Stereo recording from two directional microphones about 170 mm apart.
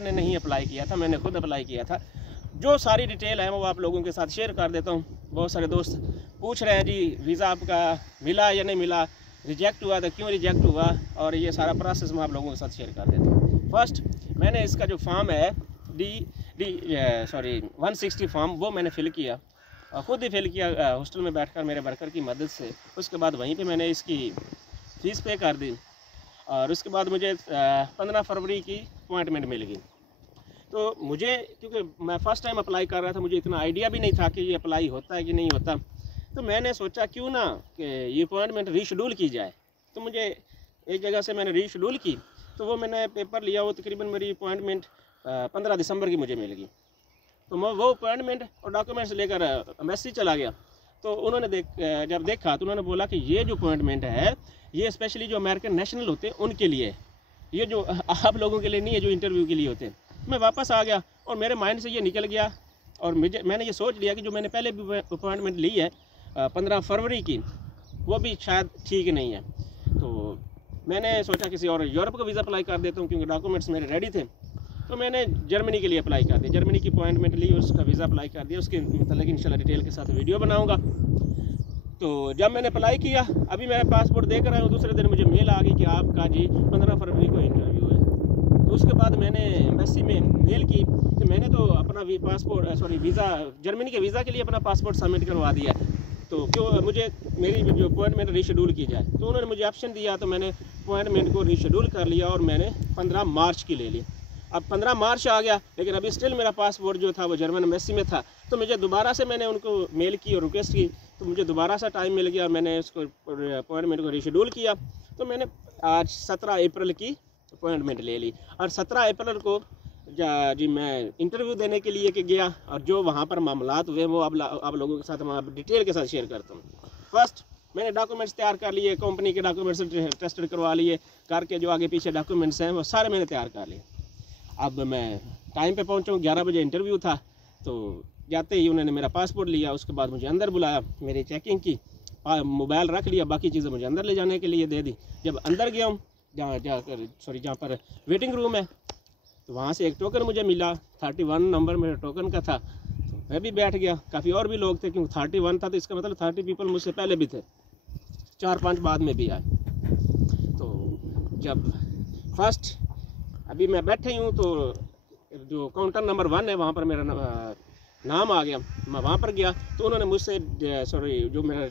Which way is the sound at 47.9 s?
35° right (ahead or behind).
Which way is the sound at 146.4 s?
25° right (ahead or behind).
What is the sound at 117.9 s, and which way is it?
Speech, 45° right (ahead or behind).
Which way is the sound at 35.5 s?
30° right (ahead or behind).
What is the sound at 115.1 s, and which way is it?
Speech, 45° right (ahead or behind).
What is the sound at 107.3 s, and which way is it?
Speech, 10° right (ahead or behind).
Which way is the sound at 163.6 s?
10° right (ahead or behind).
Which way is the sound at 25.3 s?
30° right (ahead or behind).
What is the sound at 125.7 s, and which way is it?
Speech, 40° right (ahead or behind).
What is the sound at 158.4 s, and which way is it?
Speech, 15° right (ahead or behind).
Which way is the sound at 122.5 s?
15° right (ahead or behind).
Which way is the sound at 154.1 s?
10° right (ahead or behind).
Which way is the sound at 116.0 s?
10° right (ahead or behind).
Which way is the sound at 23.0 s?
30° right (ahead or behind).